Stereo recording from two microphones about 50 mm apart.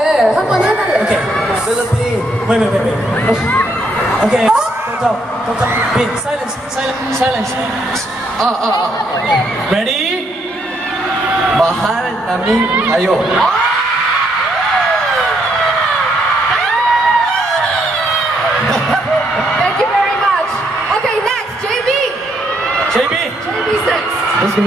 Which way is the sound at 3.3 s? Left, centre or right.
Left.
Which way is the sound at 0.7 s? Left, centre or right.
Centre.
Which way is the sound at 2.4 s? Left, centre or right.
Centre.